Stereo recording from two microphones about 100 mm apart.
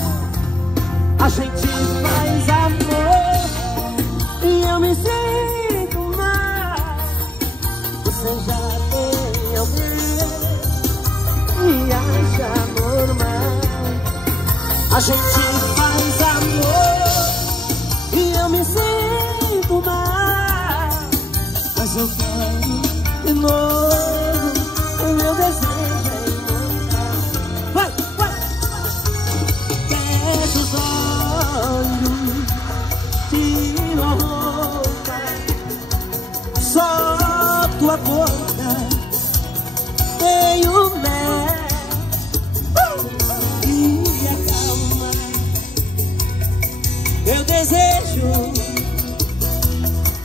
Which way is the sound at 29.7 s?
70° left (ahead or behind).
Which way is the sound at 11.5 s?
10° left (ahead or behind).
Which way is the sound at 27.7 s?
30° left (ahead or behind).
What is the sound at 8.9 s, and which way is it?
Music, 35° left (ahead or behind).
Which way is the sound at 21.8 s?
45° left (ahead or behind).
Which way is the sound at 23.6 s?
40° left (ahead or behind).